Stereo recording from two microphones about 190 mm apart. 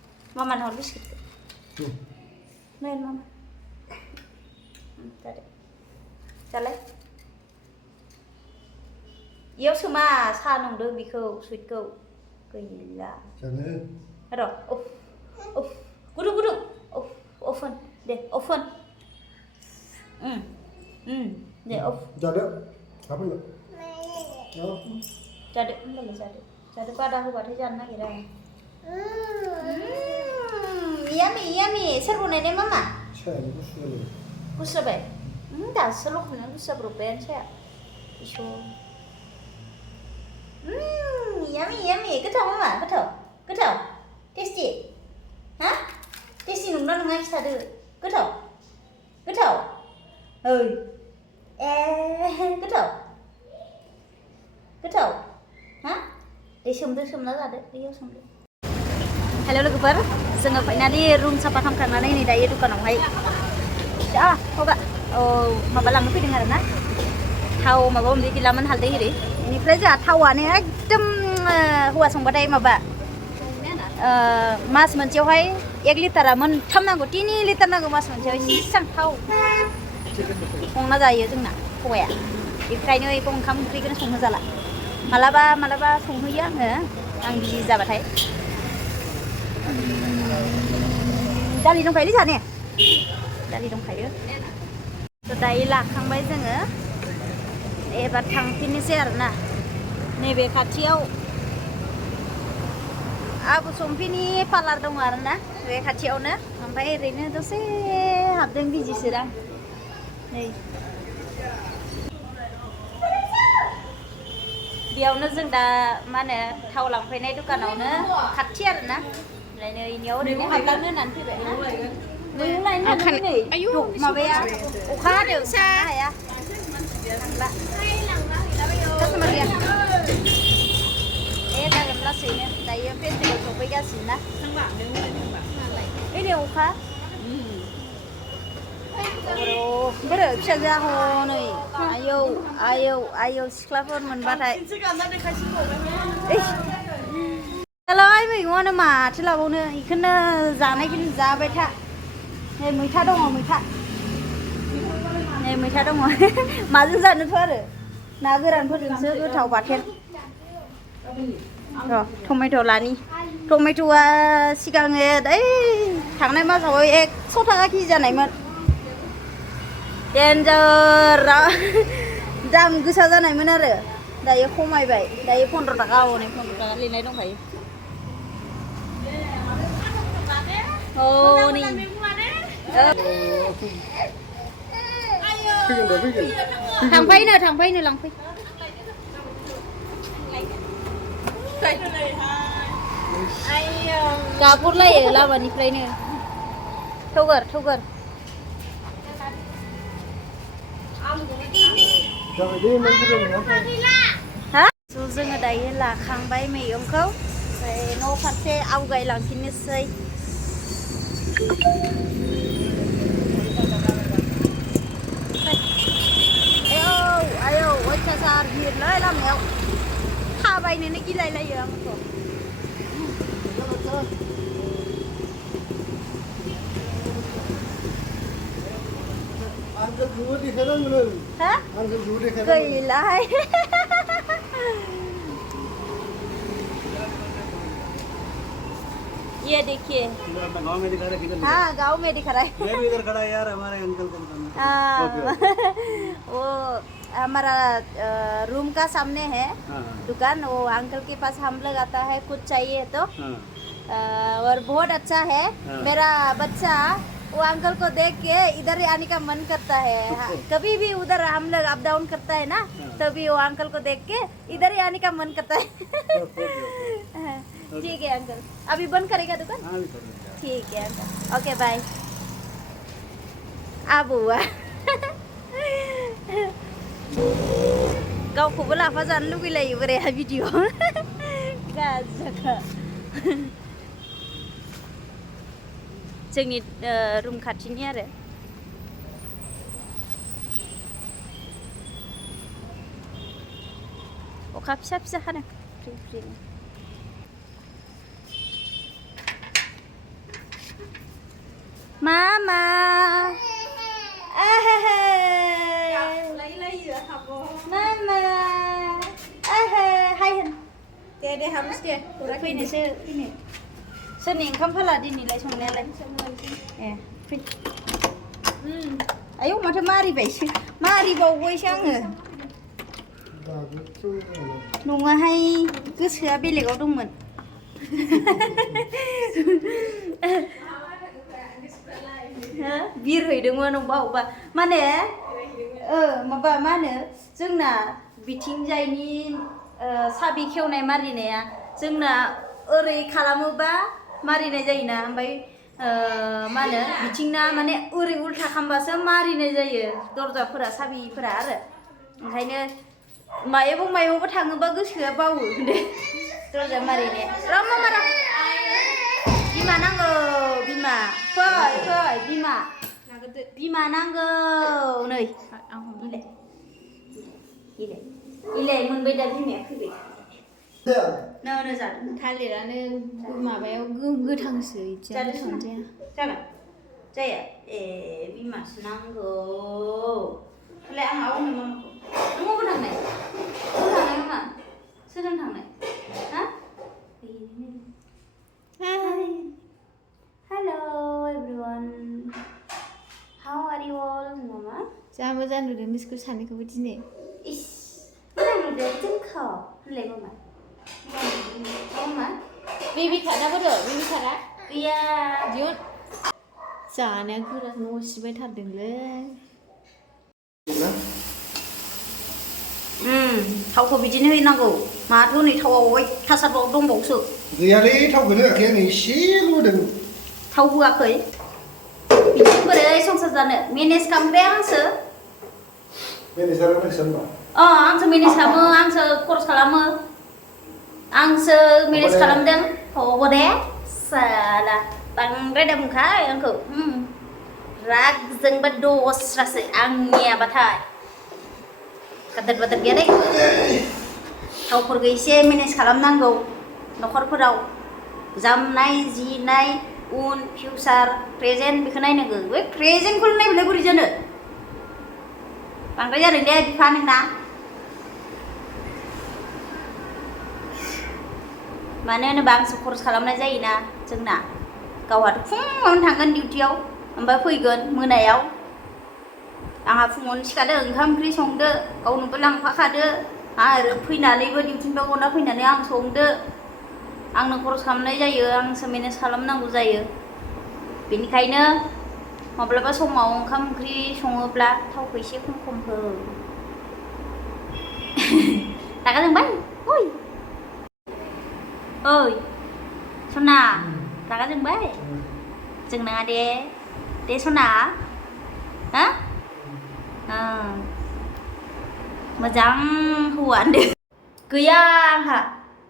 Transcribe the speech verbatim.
మామ నోరు బిస్కెట్ లేదు మామ సరే जालाय इयाव सोमा सा नंदो बिखौ सुइटखौ गैला जानो र' अफ अफ गुदुं गुदुं of often they often um um they of जादो हाबो औ जादो होनबालाय जादो जादो बादा होबाथाय जानो नागिरा यामि यामि सोर बनायनाय मामा सोर गुसुबाय गुसुबाय दासो लखबनानै गुस्राब्रबबायानोसै इस' यामि यामि गोथाव मामा गोथाव गोथाव टेस्टि हा टेस्टि नंगौना नङा खिथादो गोथाव गोथाव ओइ ए गोथाव गोथाव हा दे सोमदो सोमना जादो दैयाव सोमदो हेल' लोगोफोर जोङो फाइनालि रुम साफा खालामखांनानै नै दायो दखानावहाय आ हगा औ माबा लांनो फैदों आरो ना थाव माबा माबि गैलामोन हालदै एरि बेनिफ्राय जोंहा थावानो एकदम हौवा संबाथाय माबा मास मोनसेयावहाय एक लिटारा मोनथाम नांगौ तिनि लिटार नांगौ मास मोनसेयाव इसेबां थाव संना जायो जोंना हौवाया बेनिखायनो बेखौ ओंखाम ओंख्रिखौनो संनो जाला मालाबा मालाबा संहैयो आङो आं बिजि जाबाथाय दालि दंखायोलै जाने दालि दंखायो दायो लाखांबाय जोङो एबार थांफिननोसै आरोना नैबे खाथियाव आबु सम्फिनि पार्लार दङ आरोना बे खाथियावनो ओमफ्राय ओरैनो दसे हाबदों बिजिसो दां नै बेयावनो जों दा मा होनो थाव लांफैनाय दखानावनो खाथि आरोना ओमफ्रायनो इनियाव ओरैनो हाबलांनो होननानै फैबाय मैगं लायनो थांनानै नै माबाया अखा हादों हाया कास्टमार गैया ए जागोन लासैनो दायो फेस्टिभेल सफैगासिनो ना ओइ नै अखा बोरो फिसाजोआ हनै आयौ आयौ आयौ सिख्लाफोर मोनबाथाय दालाय मैगङानो माथो लाबावनो बेखौनो जानायखौनो जाबाय था नै मैथा दङ मैथा नै मैथा दङ माजों जानोथ' आरो ना गोरानफोरजोंसो गोथाव बाथोन र' टमेट' लानि टमेट'आ सिगाङो ओइ थांनाय मासाव एकस' थाखा केजि जानायमोन डेन्जार दाम गोसा जानायमोन आरो दायो खमायबाय दायो फन्द्र' थाखा हनै फन्द्र' थाखा लिरनाय दंखायो औ नै थांफैनो थांफैनो लांफै गाबहरलायो लामानिफ्रायनो थौगोर थौगोर हा जोङो दायो लाखांबाय मैगंखौ ओमफ्राय न' फारसे आवगायलांफिननोसै आयौ आयौ अयथासार भिरलै लामायाव थाबायनोनो गिलायलायो आंथ' गैलाहाय ये देखिए गाँव में दिखा रहा है हाँ गाँव में दिखा रहा है मैं भी इधर खड़ा यार हमारे अंकल का हाँ वो हमारा रूम का सामने है दुकान वो अंकल के पास हम लोग आता है कुछ चाहिए तो और बहुत अच्छा है मेरा बच्चा वो अंकल को देख के इधर ही आने का मन करता है कभी भी उधर हम लोग अप डाउन करता है ना तभी वो अंकल को देख के इधर ही आने का मन करता है ठीक है अंकल अभी बंद करेगा दुकान ठीक है ओके बाय आ बुआ गावखौबो लाफा जानो लुगैलायो बोराया भिडिअ गाजाखा जोंनि रुम खाथिनि आरो अखा फिसा फिसा हादों फ्रि फ्रिनो मामा मामा हाय होन दे दे हाबस दे फैनोसो फैनो सोरनि ओंखाम फाला दिनैलाय संनायालाय ए फै आयौ माथो मारिबायसो मारिबावबायसो आङो नङाहाय गोसोआ बेलेगाव दंमोन बिरहैदोंमोन अबा अबा माने ओ माबा मा होनो जोंना बिथिंजायनि साबि खेवनाय मारिनाया जोंना ओरै खालामोबा मारिनाय जायोना ओमफ्राय मा होनो बिथिंना माने ओरै उल्था खालामबासो मारिनाय जायो दरजाफोरा साबिफोरा आरो ओंखायनो मायावबो मायावबो थाङोबा गोसोआ बावो दे दरजा मारिनाया रामा मारा बिमा नांगौ बिमा फै फै बिमा बिमा नांगौ नै इलाय इलाय इलाय मोनबाय दा बिमाया फैबाय नो नो जादों थालिरानो माबायाव गोथांसो इदि जानो जाया जागोन जाया ए बिमासो नांगौ लाय आं आवनो मामाखौ नों अबाव थांनाय अबाव थांनाय मामा सोरजों थांनाय हा hi hello everyone how are you all मामा जा मोजां नुदों मिसखौ सानैखौबो दिनै इस मोजां नुदों जोंखौ होनलाय मामा मामा बेबि खाना बोरो बेबि खाना गैया दिउन जानाया गोरा न' सिबाय थारदोंलै उम थावखौ बिदिनो होनांगौ माथो नै थावाव थासारबाव दंबावसो गैयालै थावखौ होआखै आं एसेल' होदों थाव होआखै बिदि बोरै संसार जानो मेनेज खालामग्राया आंसो मेनेजारा नोंसो होनबा अ आंसो मेनेज खालामो आंसो खरस खालामो आंसो मेनेज खालामदों हबो दे साला बांद्राय दा बुंखाय आंखौ रागजोंबा दस्रासो आंनियाबाथाय गादर बादर गैया दे थावफोरखौ एसे मेनेज खालामनांगौ न'खरफोराव जामनाय जिनाय उन फिउचार प्रेजेन्ट बेखौ नायनांगौ बै प्रेजेन्टखौल' नायबालाय बोरै जानो बांद्राय जादों दे बिफा नोंना मानो होनोबा आंसो खरस खालामनाय जायोना जोंना गावहाथ' फुङावनो थांगोन डिउटियाव ओमफ्राय फैगोन मोनायाव आंहा फुङावनो सिखादो ओंखाम ओंख्रि संदो गावनोबो लांफाखादो आरो फैनानैबो डिउटिनिफ्राय गना फैनानै आं संदो आंनो खरस खालामनाय जायो आंसो मेनेज खालामनांगौ जायो बेनिखायनो माब्लाबा समाव ओंखाम ओंख्रि सङोब्ला थावखौ एसे खम खम हो रागा जोंबाय ओइ ओइ सना रागा जोंबाय जोंनाङा दे दे सना हा मोजां हौवा होनदो गैया आंहा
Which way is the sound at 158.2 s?
10° right (ahead or behind).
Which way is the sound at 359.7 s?
5° left (ahead or behind).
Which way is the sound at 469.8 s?
5° left (ahead or behind).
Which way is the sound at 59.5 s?
Centre (ahead or behind).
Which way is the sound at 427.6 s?
Centre (ahead or behind).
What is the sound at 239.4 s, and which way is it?
Speech, 30° right (ahead or behind).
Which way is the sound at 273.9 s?
5° right (ahead or behind).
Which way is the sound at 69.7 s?
5° right (ahead or behind).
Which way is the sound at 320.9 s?
30° right (ahead or behind).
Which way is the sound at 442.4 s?
Centre (ahead or behind).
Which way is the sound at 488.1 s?
5° left (ahead or behind).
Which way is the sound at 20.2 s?
25° right (ahead or behind).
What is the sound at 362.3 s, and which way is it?
A woman's voice, 10° left (ahead or behind).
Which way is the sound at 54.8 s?
20° right (ahead or behind).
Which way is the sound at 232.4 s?
15° right (ahead or behind).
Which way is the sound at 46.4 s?
15° right (ahead or behind).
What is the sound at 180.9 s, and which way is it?
Child singing, 45° left (ahead or behind).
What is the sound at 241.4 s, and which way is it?
Speech, 15° right (ahead or behind).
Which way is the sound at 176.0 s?
35° left (ahead or behind).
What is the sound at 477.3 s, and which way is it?
A woman's voice, 5° left (ahead or behind).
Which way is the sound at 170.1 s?
10° left (ahead or behind).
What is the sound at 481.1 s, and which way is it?
A woman's voice, 5° left (ahead or behind).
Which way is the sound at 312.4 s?
35° right (ahead or behind).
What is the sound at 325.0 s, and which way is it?
A woman's voice, 20° right (ahead or behind).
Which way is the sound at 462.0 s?
5° left (ahead or behind).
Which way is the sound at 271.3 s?
10° right (ahead or behind).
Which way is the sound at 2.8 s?
10° right (ahead or behind).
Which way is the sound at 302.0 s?
10° right (ahead or behind).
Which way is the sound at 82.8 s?
Centre (ahead or behind).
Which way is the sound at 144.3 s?
Centre (ahead or behind).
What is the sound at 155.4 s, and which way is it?
A woman's voice, 10° left (ahead or behind).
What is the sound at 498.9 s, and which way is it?
A woman's voice, 5° left (ahead or behind).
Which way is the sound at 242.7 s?
15° left (ahead or behind).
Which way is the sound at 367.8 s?
15° right (ahead or behind).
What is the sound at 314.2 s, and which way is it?
A woman's voice, 30° right (ahead or behind).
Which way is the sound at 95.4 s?
5° right (ahead or behind).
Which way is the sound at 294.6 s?
Centre (ahead or behind).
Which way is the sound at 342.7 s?
15° left (ahead or behind).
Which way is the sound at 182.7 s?
50° left (ahead or behind).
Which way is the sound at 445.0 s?
5° left (ahead or behind).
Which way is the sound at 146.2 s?
10° right (ahead or behind).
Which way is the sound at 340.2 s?
Centre (ahead or behind).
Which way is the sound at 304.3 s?
35° right (ahead or behind).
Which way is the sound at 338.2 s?
5° right (ahead or behind).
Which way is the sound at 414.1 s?
15° right (ahead or behind).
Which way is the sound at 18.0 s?
20° right (ahead or behind).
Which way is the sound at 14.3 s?
5° right (ahead or behind).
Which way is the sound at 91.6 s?
10° right (ahead or behind).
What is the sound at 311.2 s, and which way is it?
A woman's voice, 15° right (ahead or behind).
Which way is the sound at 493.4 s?
5° left (ahead or behind).